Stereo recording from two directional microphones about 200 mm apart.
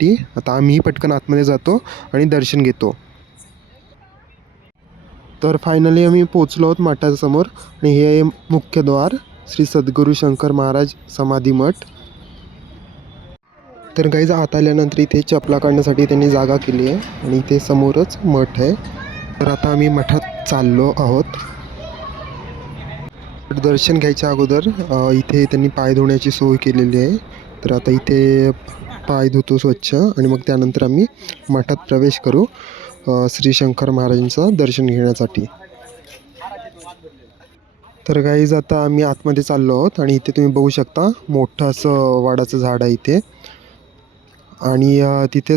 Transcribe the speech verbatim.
भेटते. आता आम्हीही पटकन आतमध्ये जातो आणि दर्शन घेतो. तर फायनली आम्ही पोचलो आहोत मठासमोर आणि हे आहे मुख्यद्वार, श्री सद्गुरू शंकर महाराज समाधी मठ. तर गाईज आत आल्यानंतर इथे चपला काढण्यासाठी त्यांनी जागा केली आहे आणि इथे समोरच मठ आहे. तर आता आम्ही मठात चाललो आहोत. दर्शन घ्यायच्या अगोदर इथे त्यांनी पाय धुण्याची सोय केलेली आहे. तर आता इथे पाय धुतो स्वच्छ आणि मग त्यानंतर आम्ही मठात प्रवेश करू श्री शंकर महाराजांचं दर्शन घेण्यासाठी. तर गाईज आता आम्ही आतमध्ये चाललो आहोत आणि इथे तुम्ही बघू शकता मोठं असं वडाचं झाड आहे इथे आणि तिथे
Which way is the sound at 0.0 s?
50° right (ahead or behind).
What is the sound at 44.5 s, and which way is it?
Speech, 35° right (ahead or behind).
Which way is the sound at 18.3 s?
30° right (ahead or behind).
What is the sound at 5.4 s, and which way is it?
Speech, 30° right (ahead or behind).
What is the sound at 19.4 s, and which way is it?
Speech, 45° right (ahead or behind).